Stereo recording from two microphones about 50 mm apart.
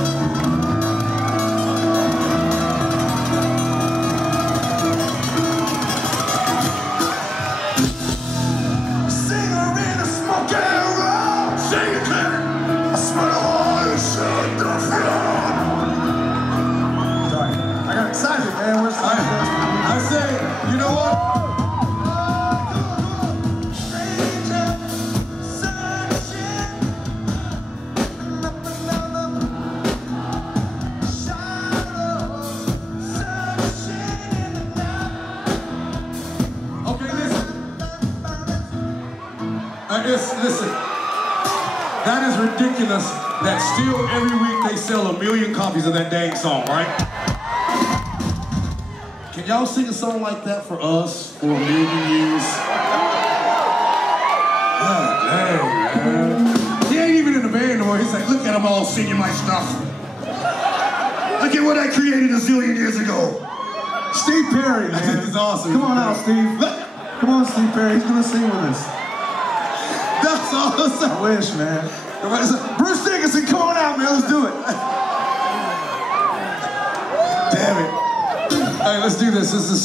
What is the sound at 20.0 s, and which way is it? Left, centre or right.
Music, centre.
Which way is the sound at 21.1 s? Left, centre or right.
Centre.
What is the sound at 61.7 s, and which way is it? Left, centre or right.
A man's voice, centre.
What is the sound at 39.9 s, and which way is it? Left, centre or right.
A man's voice, centre.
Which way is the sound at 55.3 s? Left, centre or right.
Centre.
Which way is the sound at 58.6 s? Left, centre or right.
Centre.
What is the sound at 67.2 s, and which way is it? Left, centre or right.
A man's voice, centre.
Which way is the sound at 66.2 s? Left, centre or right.
Centre.